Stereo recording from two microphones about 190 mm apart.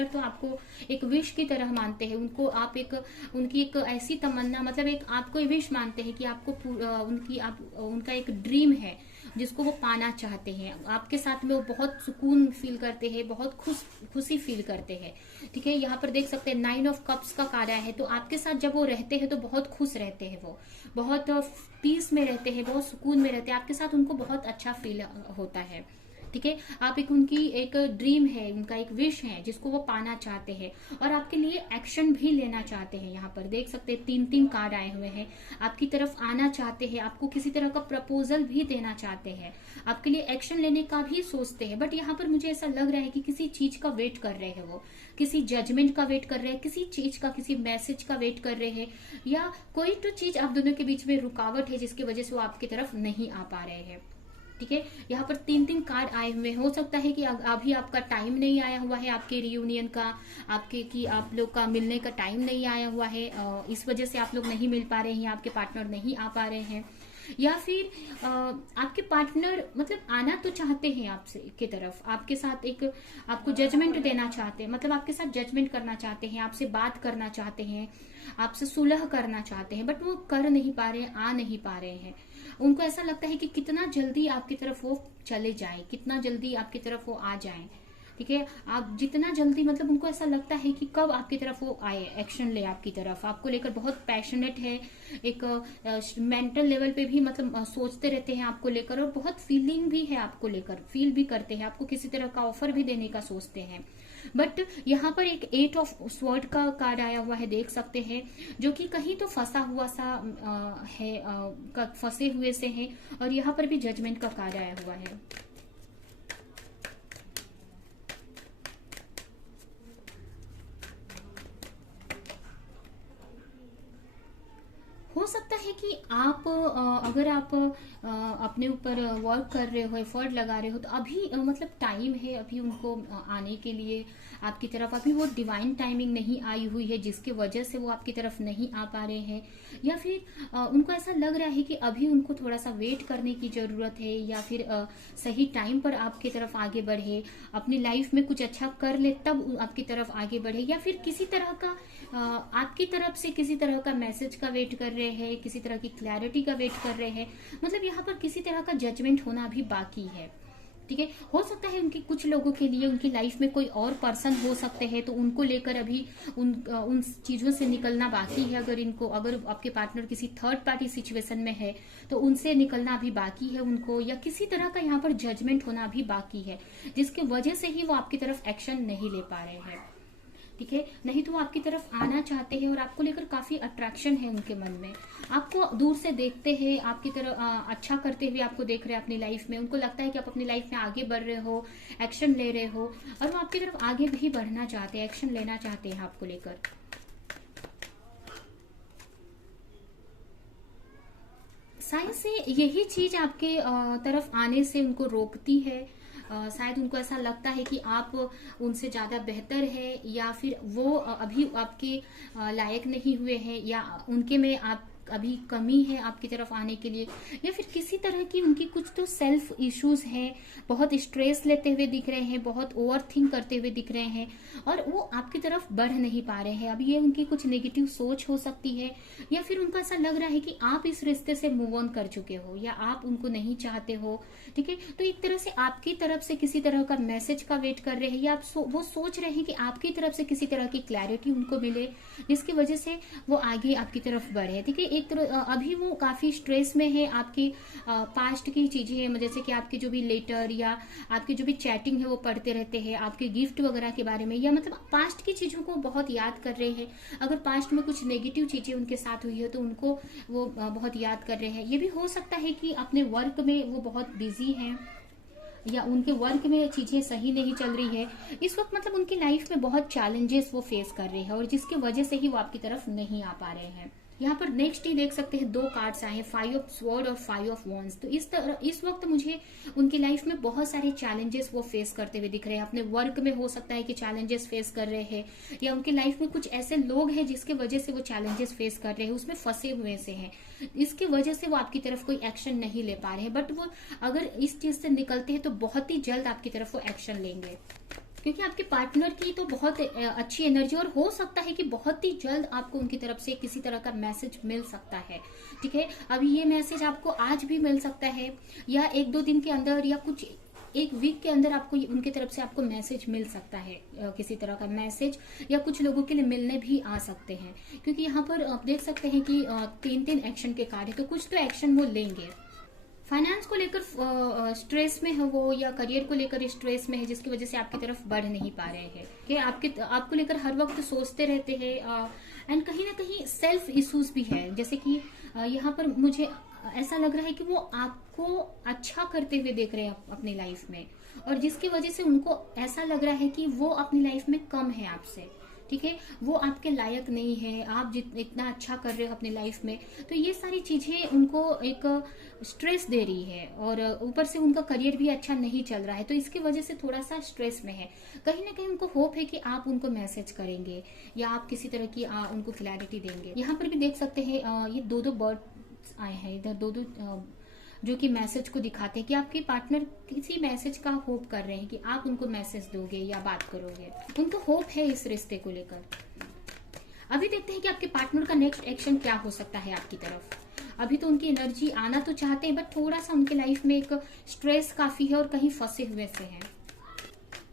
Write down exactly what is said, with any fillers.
तो आपको एक विश की तरह मानते हैं, उनको आप एक उनकी एक ऐसी तमन्ना, मतलब एक आपको विश मानते हैं कि आपको उनकी आप उनका एक ड्रीम है जिसको वो पाना चाहते हैं। आपके साथ में वो बहुत सुकून फील करते हैं, बहुत खुश खुशी फील करते हैं। ठीक है, यहाँ पर देख सकते हैं नाइन ऑफ कप्स का कार्ड है, तो आपके साथ जब वो रहते हैं तो बहुत खुश रहते हैं, वो बहुत पीस में रहते हैं, बहुत सुकून में रहते हैं, आपके साथ उनको बहुत अच्छा फील होता है। ठीक है, आप एक उनकी एक ड्रीम है, उनका एक विश है जिसको वो पाना चाहते हैं और आपके लिए एक्शन भी लेना चाहते हैं। यहाँ पर देख सकते हैं तीन तीन कार्ड आए हुए हैं, आपकी तरफ आना चाहते हैं, आपको किसी तरह का प्रपोजल भी देना चाहते हैं, आपके लिए एक्शन लेने का भी सोचते हैं। बट यहाँ पर मुझे ऐसा लग रहा है कि किसी चीज का वेट कर रहे हैं, वो किसी जजमेंट का वेट कर रहे हैं, किसी चीज का, किसी मैसेज का वेट कर रहे हैं, या कोई तो चीज आप दोनों के बीच में रुकावट है जिसकी वजह से वो आपकी तरफ नहीं आ पा रहे हैं। ठीक है, यहाँ पर तीन तीन कार्ड आए हुए, हो सकता है कि अभी आपका टाइम नहीं आया हुआ है आपके रियूनियन का, आपके कि आप लोग का मिलने का टाइम नहीं आया हुआ है, इस वजह से आप लोग नहीं मिल पा रहे हैं, आपके पार्टनर नहीं आ पा रहे हैं, या फिर आपके पार्टनर मतलब आना तो चाहते हैं आपसे की तरफ, आपके साथ एक आपको जजमेंट देना चाहते हैं, मतलब आपके साथ जजमेंट करना चाहते हैं, आपसे बात करना चाहते हैं, आपसे सुलह करना चाहते हैं, बट वो कर नहीं पा रहे हैं, आ नहीं पा रहे हैं। उनको ऐसा लगता है कि कितना जल्दी आपकी तरफ वो चले जाए, कितना जल्दी आपकी तरफ वो आ जाए। ठीक है, आप जितना जल्दी, मतलब उनको ऐसा लगता है कि कब आपकी तरफ वो आए, एक्शन ले आपकी तरफ, आपको लेकर बहुत पैशनेट है, एक मेंटल लेवल पे भी मतलब सोचते रहते हैं आपको लेकर, और बहुत फीलिंग भी है आपको लेकर, फील भी करते हैं, आपको किसी तरह का ऑफर भी देने का सोचते हैं। बट यहाँ पर एक एट ऑफ स्वॉर्ड का कार्ड आया हुआ है, देख सकते हैं, जो कि कहीं तो फंसा हुआ सा आ, है, आ, फंसे हुए से है, और यहाँ पर भी जजमेंट का कार्ड आया हुआ है। हो सकता है कि आप अगर आप अपने ऊपर वर्क कर रहे हो, एफर्ट लगा रहे हो, तो अभी मतलब टाइम है अभी उनको आने के लिए आपकी तरफ, अभी वो डिवाइन टाइमिंग नहीं आई हुई है जिसकी वजह से वो आपकी तरफ नहीं आ पा रहे हैं, या फिर उनको ऐसा लग रहा है कि अभी उनको थोड़ा सा वेट करने की जरूरत है, या फिर सही टाइम पर आपकी तरफ आगे बढ़े, अपनी लाइफ में कुछ अच्छा कर ले तब आपकी तरफ आगे बढ़े, या फिर किसी तरह का आपकी तरफ से किसी तरह का मैसेज का वेट कर रहे हैं, किसी तरह की क्लैरिटी का वेट कर रहे हैं, मतलब यहाँ पर किसी तरह का जजमेंट होना भी बाकी है। ठीक है, हो सकता है उनके कुछ लोगों के लिए उनकी लाइफ में कोई और पर्सन हो सकते हैं, तो उनको लेकर अभी उन उन चीजों से निकलना बाकी है। अगर इनको अगर आपके पार्टनर किसी थर्ड पार्टी सिचुएशन में है तो उनसे निकलना भी बाकी है उनको, या किसी तरह का यहाँ पर जजमेंट होना भी बाकी है जिसकी वजह से ही वो आपकी तरफ एक्शन नहीं ले पा रहे हैं। ठीक है, नहीं तो वो आपकी तरफ आना चाहते हैं और आपको लेकर काफी अट्रैक्शन है उनके मन में, आपको दूर से देखते हैं, आपकी तरफ अच्छा करते हुए आपको देख रहे हैं अपनी लाइफ में, उनको लगता है कि आप अपनी लाइफ में आगे बढ़ रहे हो, एक्शन ले रहे हो, और वो आपकी तरफ आगे भी बढ़ना चाहते हैं, एक्शन लेना चाहते हैं आपको लेकर। साइंस से यही चीज आपके तरफ आने से उनको रोकती है। शायद उनको ऐसा लगता है कि आप उनसे ज्यादा बेहतर है, या फिर वो अभी आपके लायक नहीं हुए हैं, या उनके में आप अभी कमी है आपकी तरफ आने के लिए, या फिर किसी तरह की उनकी कुछ तो सेल्फ इश्यूज हैं, बहुत स्ट्रेस लेते हुए दिख रहे हैं, बहुत ओवर थिंक करते हुए दिख रहे हैं, और वो आपकी तरफ बढ़ नहीं पा रहे हैं। अभी ये उनकी कुछ नेगेटिव सोच हो सकती है, या फिर उनको ऐसा लग रहा है कि आप इस रिश्ते से मूव ऑन कर चुके हो, या आप उनको नहीं चाहते हो। ठीक है, तो एक तरह से आपकी तरफ से किसी तरह का मैसेज का वेट कर रहे हैं, या आप सो, वो सोच रहे हैं कि आपकी तरफ से किसी तरह की क्लैरिटी उनको मिले, जिसकी वजह से वो आगे आपकी तरफ बढ़े। ठीक है, एक तरह अभी वो काफी स्ट्रेस में है, आपकी पास्ट की चीजें, जैसे कि आपके जो भी लेटर या आपकी जो भी चैटिंग है वो पढ़ते रहते हैं, आपके गिफ्ट वगैरह के बारे में, या मतलब पास्ट की चीजों को बहुत याद कर रहे हैं। अगर पास्ट में कुछ नेगेटिव चीजें उनके साथ हुई है तो उनको वो बहुत याद कर रहे हैं। ये भी हो सकता है कि अपने वर्क में वो बहुत बिजी हैं, या उनके वर्क में चीजें सही नहीं चल रही है इस वक्त, मतलब उनकी लाइफ में बहुत चैलेंजेस वो फेस कर रहे हैं, और जिसकी वजह से ही वो आपकी तरफ नहीं आ पा रहे हैं। यहाँ पर नेक्स्ट ही देख सकते हैं दो कार्ड्स आए हैं, फाइव ऑफ स्वॉर्ड और फाइव ऑफ वॉन्ड्स। तो इस तरह इस वक्त मुझे उनकी लाइफ में बहुत सारे चैलेंजेस वो फेस करते हुए दिख रहे हैं। अपने वर्क में हो सकता है कि चैलेंजेस फेस कर रहे हैं, या उनकी लाइफ में कुछ ऐसे लोग हैं जिसके वजह से वो चैलेंजेस फेस कर रहे हैं, उसमें फंसे हुए से हैं, इसकी वजह से वो आपकी तरफ कोई एक्शन नहीं ले पा रहे हैं। बट वो अगर इस चीज से निकलते हैं तो बहुत ही जल्द आपकी तरफ वो एक्शन लेंगे, क्योंकि आपके पार्टनर की तो बहुत अच्छी एनर्जी, और हो सकता है कि बहुत ही जल्द आपको उनकी तरफ से किसी तरह का मैसेज मिल सकता है। ठीक है, अभी ये मैसेज आपको आज भी मिल सकता है, या एक दो दिन के अंदर, या कुछ एक वीक के अंदर आपको उनके तरफ से आपको मैसेज मिल सकता है, किसी तरह का मैसेज, या कुछ लोगों के लिए मिलने भी आ सकते हैं, क्योंकि यहाँ पर आप देख सकते हैं कि तीन तीन एक्शन के कार्ड है, तो कुछ तो एक्शन वो लेंगे। फाइनेंस को लेकर स्ट्रेस में है वो, या करियर को लेकर स्ट्रेस में है, जिसकी वजह से आपकी तरफ बढ़ नहीं पा रहे हैं, कि आपके आपको लेकर हर वक्त सोचते रहते हैं, एंड कहीं ना कहीं सेल्फ इश्यूज भी है। जैसे कि यहाँ पर मुझे ऐसा लग रहा है कि वो आपको अच्छा करते हुए देख रहे हैं अपनी लाइफ में, और जिसकी वजह से उनको ऐसा लग रहा है कि वो अपनी लाइफ में कम है आपसे। ठीक है, वो आपके लायक नहीं है, आप जितना इतना अच्छा कर रहे हो अपनी लाइफ में। तो ये सारी चीजें उनको एक स्ट्रेस दे रही है, और ऊपर से उनका करियर भी अच्छा नहीं चल रहा है, तो इसकी वजह से थोड़ा सा स्ट्रेस में है। कहीं ना कहीं उनको होप है कि आप उनको मैसेज करेंगे, या आप किसी तरह की आ, उनको क्लैरिटी देंगे। यहाँ पर भी देख सकते हैं आ, ये दो दो बर्ड्स आए हैं इधर, दो दो आ, जो कि मैसेज को दिखाते हैं कि आपके पार्टनर किसी मैसेज का होप कर रहे हैं कि आप उनको मैसेज दोगे या बात करोगे, उनको होप है इस रिश्ते को लेकर। अभी देखते हैं कि आपके पार्टनर का नेक्स्ट एक्शन क्या हो सकता है आपकी तरफ। अभी तो उनकी एनर्जी आना तो चाहते हैं, बट थोड़ा सा उनके लाइफ में एक स्ट्रेस काफी है, और कहीं फंसे हुए से हैं।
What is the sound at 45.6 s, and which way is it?
A woman's voice, 55° left (ahead or behind).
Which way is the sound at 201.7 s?
55° left (ahead or behind).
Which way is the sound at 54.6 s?
55° left (ahead or behind).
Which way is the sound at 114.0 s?
55° left (ahead or behind).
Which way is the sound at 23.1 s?
55° left (ahead or behind).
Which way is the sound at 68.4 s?
60° left (ahead or behind).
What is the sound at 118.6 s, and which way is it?
Shuffling cards, 55° left (ahead or behind).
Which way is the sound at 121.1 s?
55° left (ahead or behind).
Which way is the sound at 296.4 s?
55° left (ahead or behind).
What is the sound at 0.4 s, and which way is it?
A woman's voice, 55° left (ahead or behind).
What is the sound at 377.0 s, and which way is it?
A woman's voice, 55° left (ahead or behind).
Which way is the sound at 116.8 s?
55° left (ahead or behind).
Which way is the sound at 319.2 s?
55° left (ahead or behind).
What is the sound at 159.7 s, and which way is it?
A woman's voice, 55° left (ahead or behind).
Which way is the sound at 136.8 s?
55° left (ahead or behind).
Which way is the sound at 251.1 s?
55° left (ahead or behind).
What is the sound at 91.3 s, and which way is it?
Speech, 55° left (ahead or behind).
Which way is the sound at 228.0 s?
45° left (ahead or behind).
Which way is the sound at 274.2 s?
55° left (ahead or behind).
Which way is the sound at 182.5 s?
55° left (ahead or behind).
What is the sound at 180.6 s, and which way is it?
A woman's voice, 60° left (ahead or behind).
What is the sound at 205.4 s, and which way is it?
A woman's voice, 60° left (ahead or behind).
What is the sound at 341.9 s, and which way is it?
A woman's voice, 55° left (ahead or behind).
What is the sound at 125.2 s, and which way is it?
Speech, 55° left (ahead or behind).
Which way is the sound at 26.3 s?
55° left (ahead or behind).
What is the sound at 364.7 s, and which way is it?
A woman's voice, 55° left (ahead or behind).